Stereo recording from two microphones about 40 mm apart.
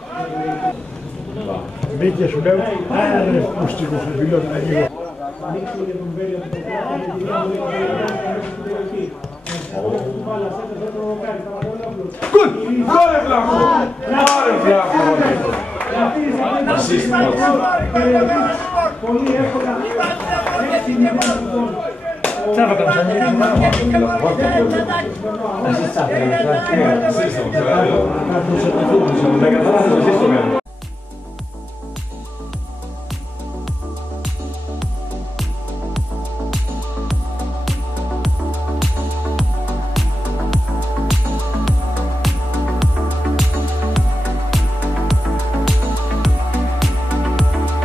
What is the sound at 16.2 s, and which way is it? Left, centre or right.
A man's voice, left.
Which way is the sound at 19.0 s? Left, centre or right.
Left.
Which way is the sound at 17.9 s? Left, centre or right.
Left.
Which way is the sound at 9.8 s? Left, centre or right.
Left.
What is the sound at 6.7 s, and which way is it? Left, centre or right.
A man's voice, centre.